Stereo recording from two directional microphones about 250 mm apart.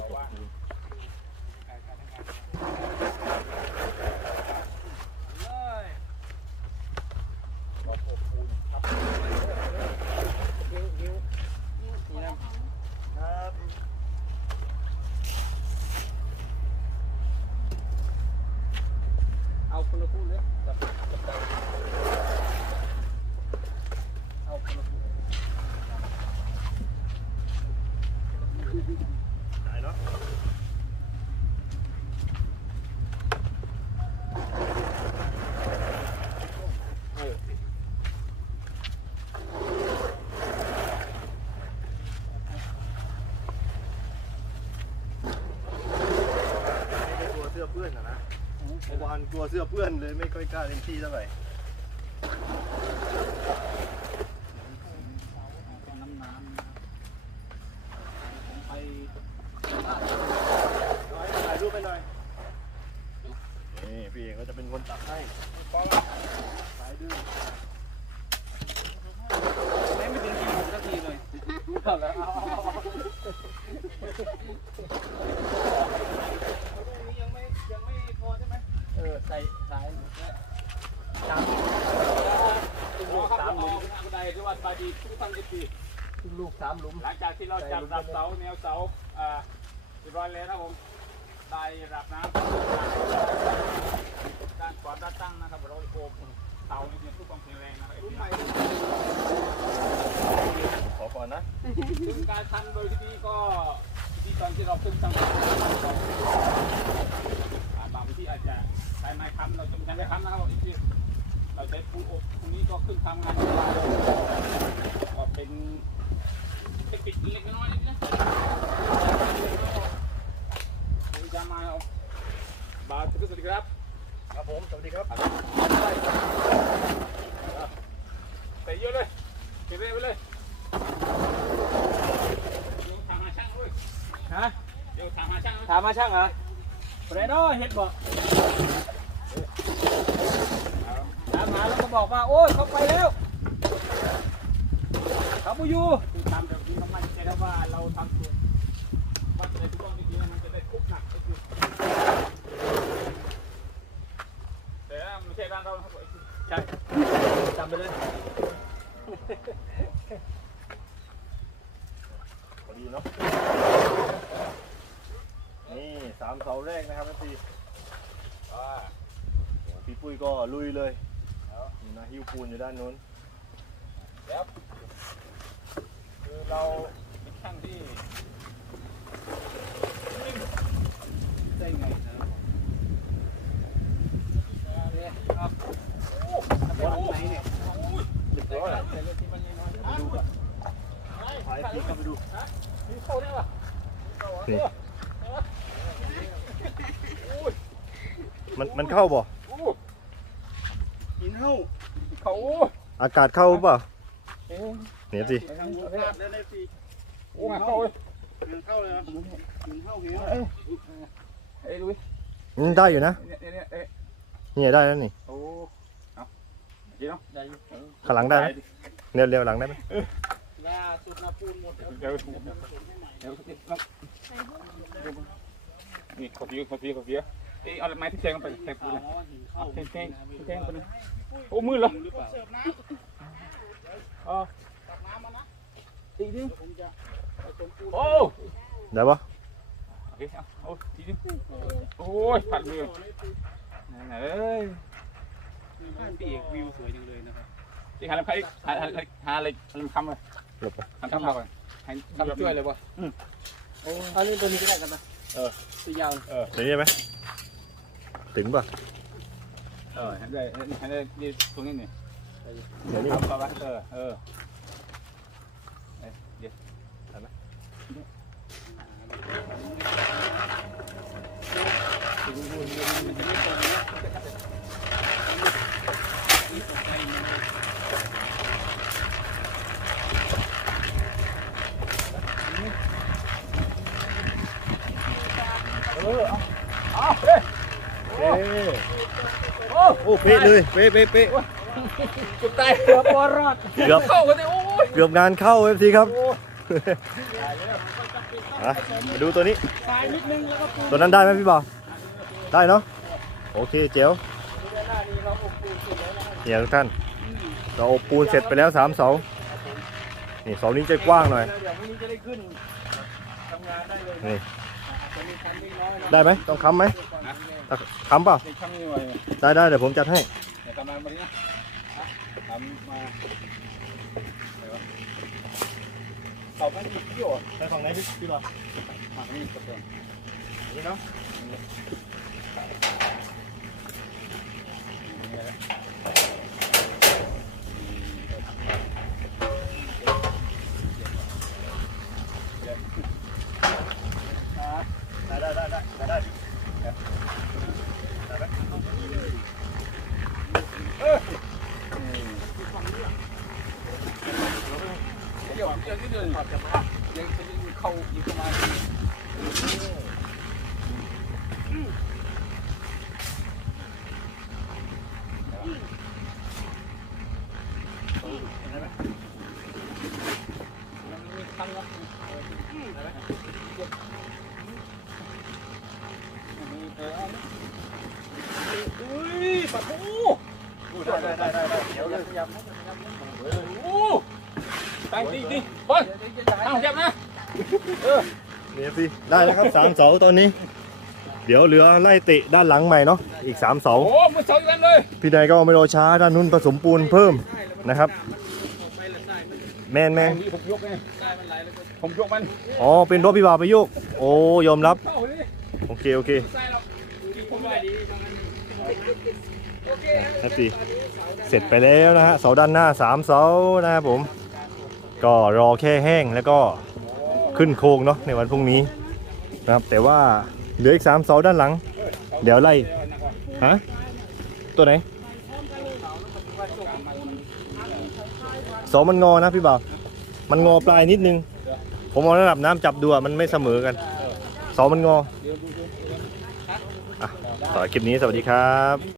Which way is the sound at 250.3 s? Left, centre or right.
Centre.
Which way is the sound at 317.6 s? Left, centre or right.
Centre.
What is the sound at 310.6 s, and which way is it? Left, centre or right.
Speech, centre.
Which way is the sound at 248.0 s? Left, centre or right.
Centre.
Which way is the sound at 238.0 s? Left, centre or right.
Centre.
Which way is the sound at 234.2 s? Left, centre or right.
Centre.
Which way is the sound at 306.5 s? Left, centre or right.
Centre.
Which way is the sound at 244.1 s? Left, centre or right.
Centre.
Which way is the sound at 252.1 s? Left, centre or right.
Right.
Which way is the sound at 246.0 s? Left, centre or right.
Left.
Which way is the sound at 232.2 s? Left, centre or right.
Left.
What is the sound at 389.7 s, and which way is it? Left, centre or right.
Speech, left.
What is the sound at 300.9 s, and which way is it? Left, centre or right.
Speech, centre.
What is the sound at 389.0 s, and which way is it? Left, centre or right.
Speech, centre.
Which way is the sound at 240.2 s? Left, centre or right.
Centre.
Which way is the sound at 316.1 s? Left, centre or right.
Right.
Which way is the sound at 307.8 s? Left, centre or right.
Centre.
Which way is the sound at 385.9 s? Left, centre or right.
Centre.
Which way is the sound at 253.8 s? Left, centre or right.
Centre.